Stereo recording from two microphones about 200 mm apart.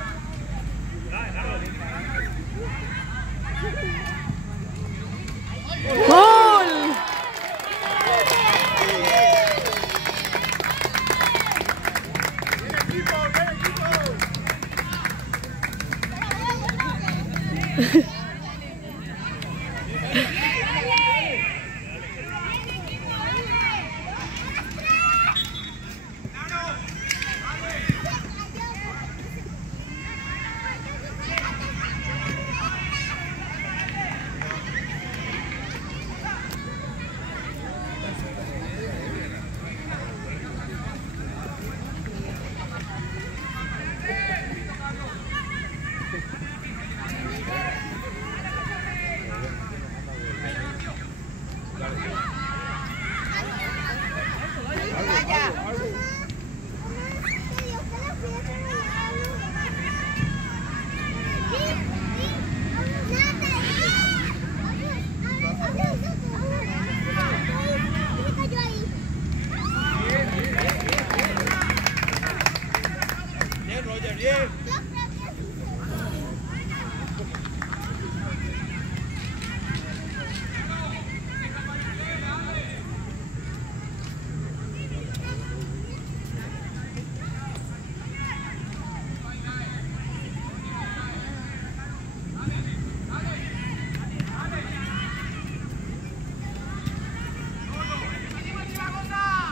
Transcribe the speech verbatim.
¡Gol!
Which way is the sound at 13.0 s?
65° right (ahead or behind).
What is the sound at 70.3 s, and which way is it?
Run, 25° right (ahead or behind).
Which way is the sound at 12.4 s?
45° right (ahead or behind).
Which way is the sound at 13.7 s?
55° right (ahead or behind).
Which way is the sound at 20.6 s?
40° right (ahead or behind).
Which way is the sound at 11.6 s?
45° right (ahead or behind).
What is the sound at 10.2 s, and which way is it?
Music, 60° right (ahead or behind).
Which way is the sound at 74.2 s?
35° right (ahead or behind).